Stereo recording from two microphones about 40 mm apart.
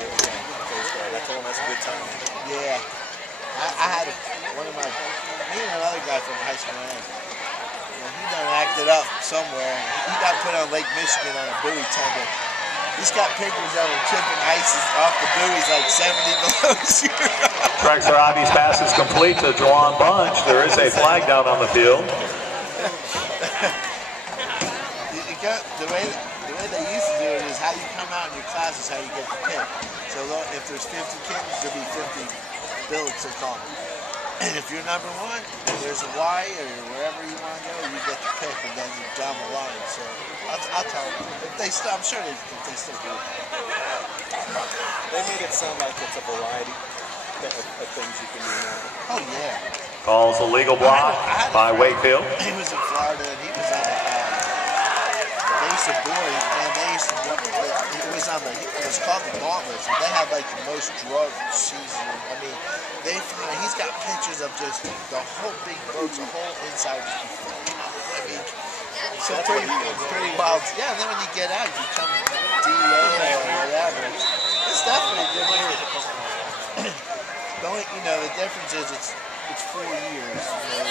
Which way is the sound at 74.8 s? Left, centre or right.
Right.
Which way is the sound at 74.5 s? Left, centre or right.
Centre.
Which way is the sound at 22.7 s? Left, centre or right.
Right.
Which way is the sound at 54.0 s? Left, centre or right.
Right.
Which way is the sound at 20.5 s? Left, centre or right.
Left.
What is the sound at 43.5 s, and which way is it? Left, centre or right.
Speech, right.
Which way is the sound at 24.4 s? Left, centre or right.
Right.